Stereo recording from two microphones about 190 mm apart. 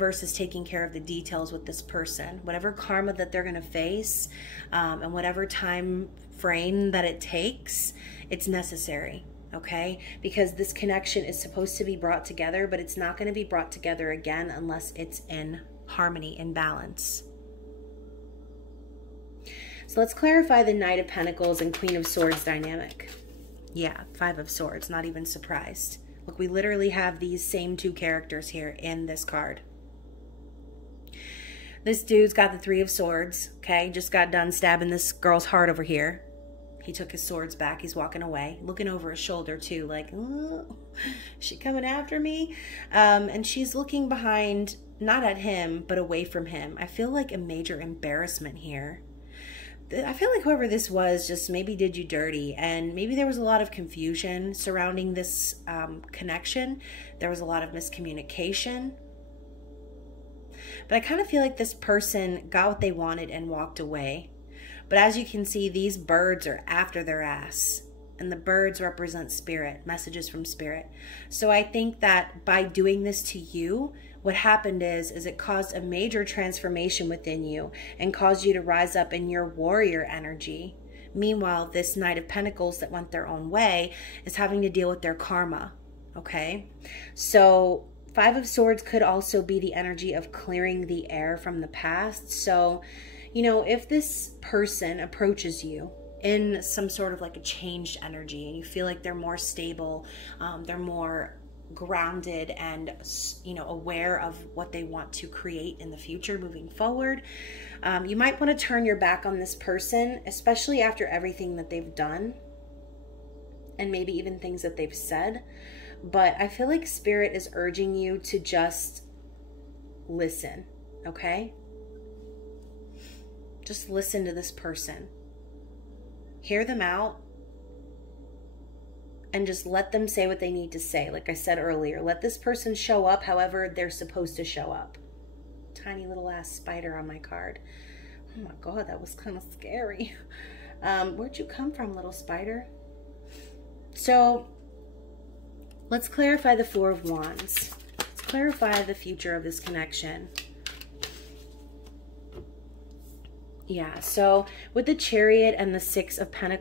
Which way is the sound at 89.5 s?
60° left (ahead or behind).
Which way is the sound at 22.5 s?
55° left (ahead or behind).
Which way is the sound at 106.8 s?
50° left (ahead or behind).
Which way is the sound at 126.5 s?
50° left (ahead or behind).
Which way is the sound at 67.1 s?
45° left (ahead or behind).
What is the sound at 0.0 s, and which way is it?
A woman's voice, 40° left (ahead or behind).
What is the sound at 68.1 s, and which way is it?
Speech, 45° left (ahead or behind).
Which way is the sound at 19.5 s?
55° left (ahead or behind).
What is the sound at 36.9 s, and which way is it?
Speech, 40° left (ahead or behind).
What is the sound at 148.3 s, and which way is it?
A woman's voice, 55° left (ahead or behind).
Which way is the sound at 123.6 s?
45° left (ahead or behind).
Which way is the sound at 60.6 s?
45° left (ahead or behind).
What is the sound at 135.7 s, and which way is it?
A woman's voice, 60° left (ahead or behind).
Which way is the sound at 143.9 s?
55° left (ahead or behind).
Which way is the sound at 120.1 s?
60° left (ahead or behind).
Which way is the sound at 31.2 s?
45° left (ahead or behind).